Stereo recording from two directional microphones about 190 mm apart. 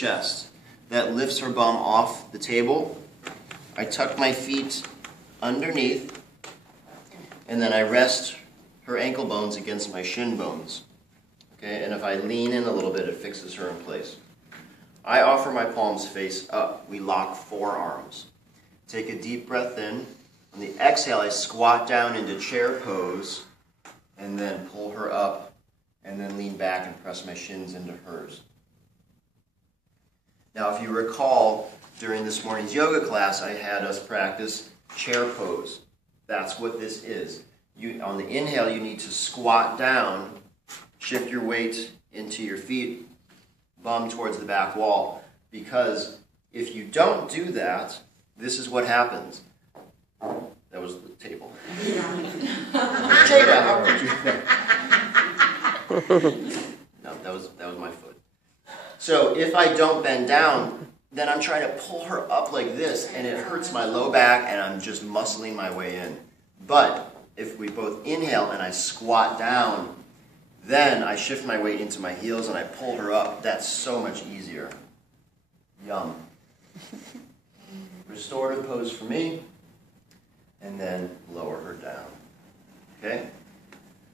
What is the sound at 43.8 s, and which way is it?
Speech, 5° left (ahead or behind).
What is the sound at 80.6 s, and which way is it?
Speech, centre (ahead or behind).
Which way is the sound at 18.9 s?
5° left (ahead or behind).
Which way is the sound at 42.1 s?
5° left (ahead or behind).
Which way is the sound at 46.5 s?
5° left (ahead or behind).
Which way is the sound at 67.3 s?
Centre (ahead or behind).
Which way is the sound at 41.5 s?
5° left (ahead or behind).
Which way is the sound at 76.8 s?
20° right (ahead or behind).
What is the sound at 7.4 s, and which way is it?
Speech, 5° left (ahead or behind).